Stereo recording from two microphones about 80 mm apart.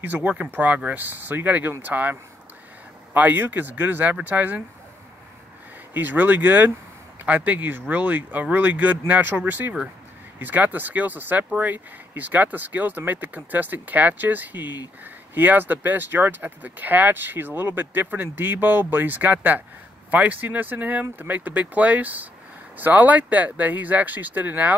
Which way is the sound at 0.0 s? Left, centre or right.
Right.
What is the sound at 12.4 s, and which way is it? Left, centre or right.
Speech, right.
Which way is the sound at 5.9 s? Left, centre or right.
Right.